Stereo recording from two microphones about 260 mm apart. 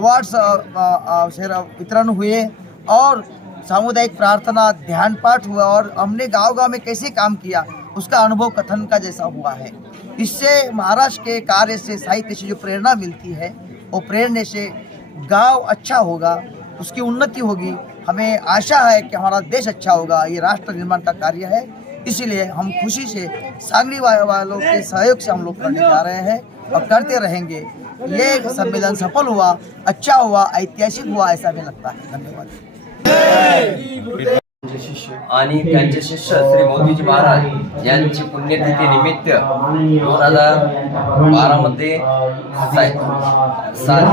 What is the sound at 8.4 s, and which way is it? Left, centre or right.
A man's voice, centre.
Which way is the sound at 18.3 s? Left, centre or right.
Centre.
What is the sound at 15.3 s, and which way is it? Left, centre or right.
A man's voice, centre.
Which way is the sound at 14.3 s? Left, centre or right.
Centre.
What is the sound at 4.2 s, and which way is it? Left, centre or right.
A man's voice, centre.